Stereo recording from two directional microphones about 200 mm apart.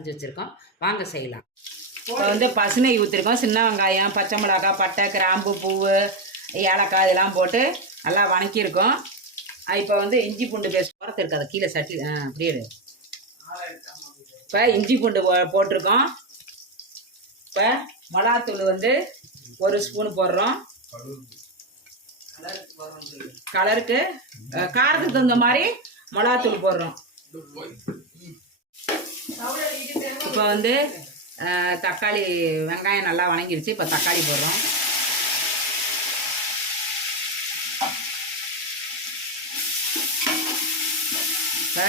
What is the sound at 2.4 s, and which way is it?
Speech, 45° right (ahead or behind).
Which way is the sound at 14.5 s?
50° right (ahead or behind).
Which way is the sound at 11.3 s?
50° right (ahead or behind).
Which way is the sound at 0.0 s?
55° left (ahead or behind).